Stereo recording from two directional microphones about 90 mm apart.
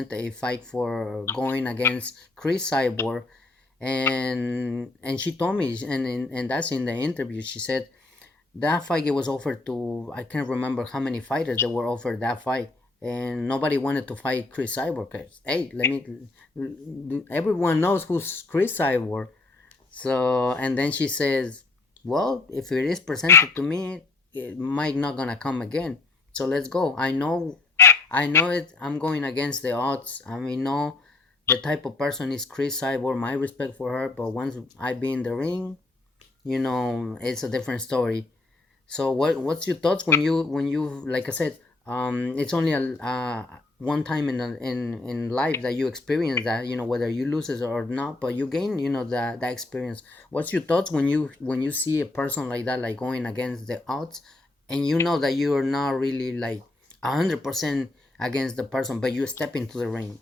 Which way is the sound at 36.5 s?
5° left (ahead or behind).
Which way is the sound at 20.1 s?
10° left (ahead or behind).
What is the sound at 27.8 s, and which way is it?
Fowl, 30° left (ahead or behind).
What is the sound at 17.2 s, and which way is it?
Speech, 25° left (ahead or behind).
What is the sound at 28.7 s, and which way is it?
Speech, 10° left (ahead or behind).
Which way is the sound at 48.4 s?
5° left (ahead or behind).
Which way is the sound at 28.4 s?
30° left (ahead or behind).